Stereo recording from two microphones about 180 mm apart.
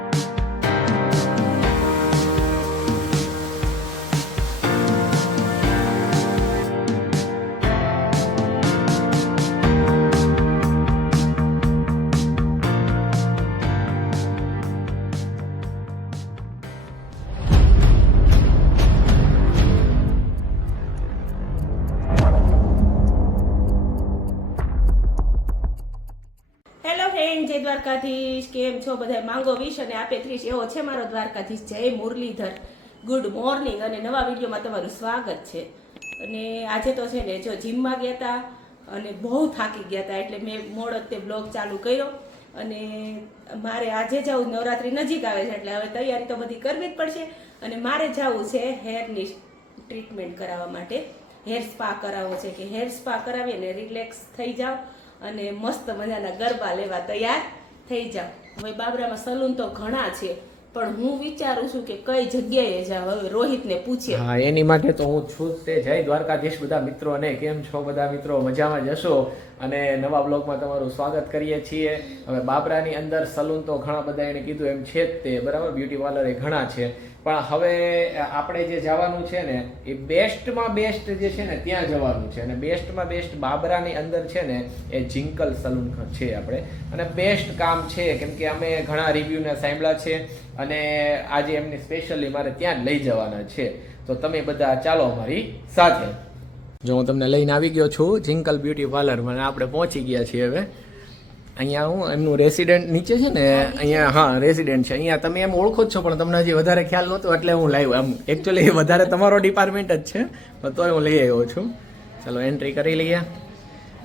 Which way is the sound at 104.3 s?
15° left (ahead or behind).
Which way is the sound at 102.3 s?
40° left (ahead or behind).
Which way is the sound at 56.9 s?
10° left (ahead or behind).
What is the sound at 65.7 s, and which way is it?
A woman's voice, 10° left (ahead or behind).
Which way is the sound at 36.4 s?
5° left (ahead or behind).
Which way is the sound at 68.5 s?
5° left (ahead or behind).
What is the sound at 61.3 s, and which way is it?
A woman's voice, 15° left (ahead or behind).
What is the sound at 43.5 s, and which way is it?
A woman's voice, 10° left (ahead or behind).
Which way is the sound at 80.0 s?
10° left (ahead or behind).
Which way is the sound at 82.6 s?
5° left (ahead or behind).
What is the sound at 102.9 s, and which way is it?
Speech, 25° left (ahead or behind).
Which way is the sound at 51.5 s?
10° left (ahead or behind).